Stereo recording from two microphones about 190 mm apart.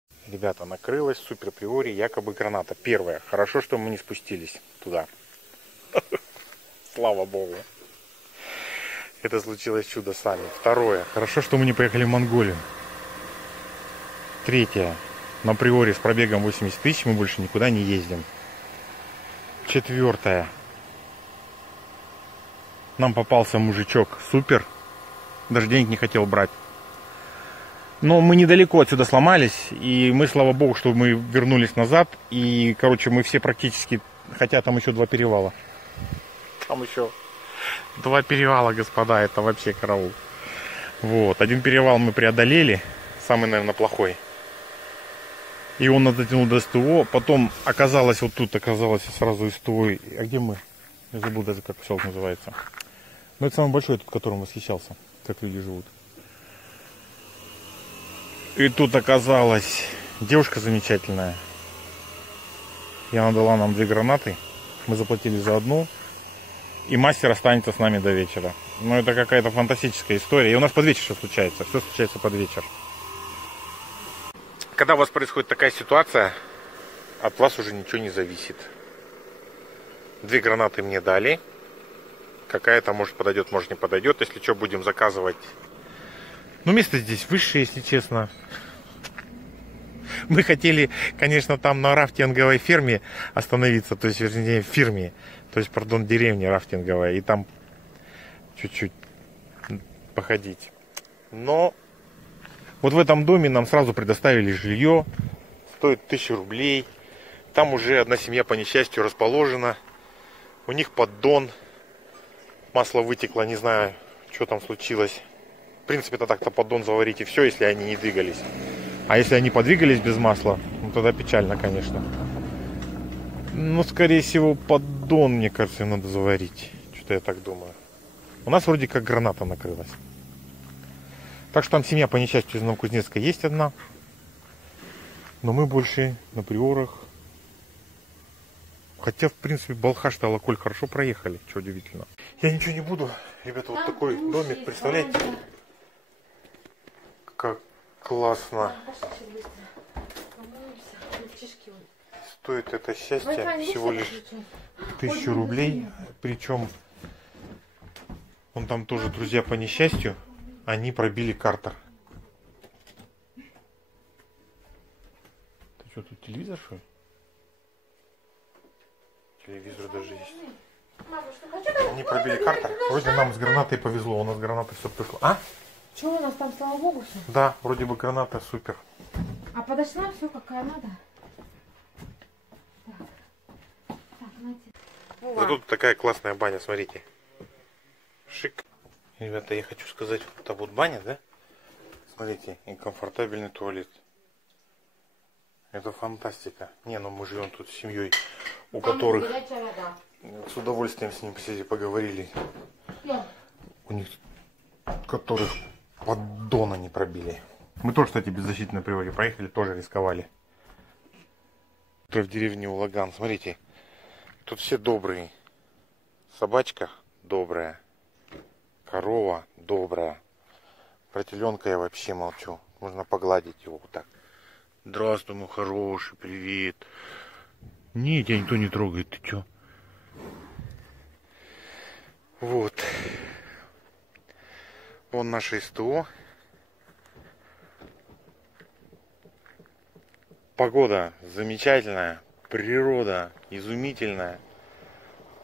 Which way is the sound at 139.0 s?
20° right (ahead or behind).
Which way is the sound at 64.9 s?
15° left (ahead or behind).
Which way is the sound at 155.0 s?
15° right (ahead or behind).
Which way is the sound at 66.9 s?
Centre (ahead or behind).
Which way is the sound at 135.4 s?
20° right (ahead or behind).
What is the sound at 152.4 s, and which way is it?
Speech, centre (ahead or behind).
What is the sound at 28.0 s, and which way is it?
A man's voice, 10° right (ahead or behind).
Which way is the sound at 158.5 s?
Centre (ahead or behind).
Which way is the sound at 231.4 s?
5° right (ahead or behind).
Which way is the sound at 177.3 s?
Centre (ahead or behind).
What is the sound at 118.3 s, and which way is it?
Vehicle, 55° right (ahead or behind).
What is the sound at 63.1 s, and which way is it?
Speech, 5° left (ahead or behind).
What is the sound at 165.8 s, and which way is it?
Speech, 10° right (ahead or behind).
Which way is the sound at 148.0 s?
5° left (ahead or behind).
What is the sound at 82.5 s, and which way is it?
Speech, centre (ahead or behind).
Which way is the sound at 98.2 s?
Centre (ahead or behind).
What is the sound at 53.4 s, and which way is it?
Speech, 20° left (ahead or behind).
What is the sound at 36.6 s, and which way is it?
Speech, 5° left (ahead or behind).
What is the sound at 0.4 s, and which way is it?
Speech, 5° right (ahead or behind).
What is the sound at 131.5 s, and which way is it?
Speech, 5° left (ahead or behind).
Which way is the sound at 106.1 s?
5° right (ahead or behind).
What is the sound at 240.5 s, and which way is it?
Speech, 10° right (ahead or behind).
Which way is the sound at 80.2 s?
Centre (ahead or behind).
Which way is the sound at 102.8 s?
5° right (ahead or behind).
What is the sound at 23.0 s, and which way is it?
A man's voice, 10° right (ahead or behind).